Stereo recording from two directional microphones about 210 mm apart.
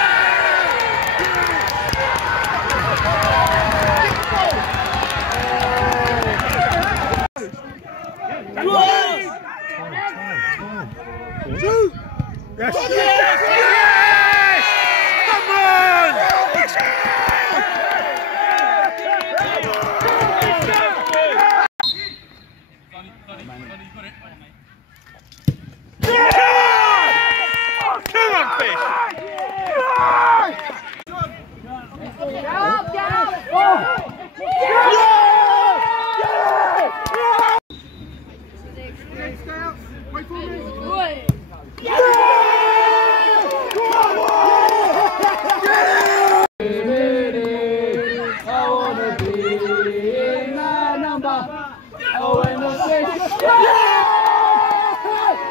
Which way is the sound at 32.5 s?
10° left (ahead or behind).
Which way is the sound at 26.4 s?
15° right (ahead or behind).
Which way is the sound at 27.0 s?
35° left (ahead or behind).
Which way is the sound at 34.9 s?
35° left (ahead or behind).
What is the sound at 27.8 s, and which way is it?
Run, 15° right (ahead or behind).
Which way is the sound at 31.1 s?
30° right (ahead or behind).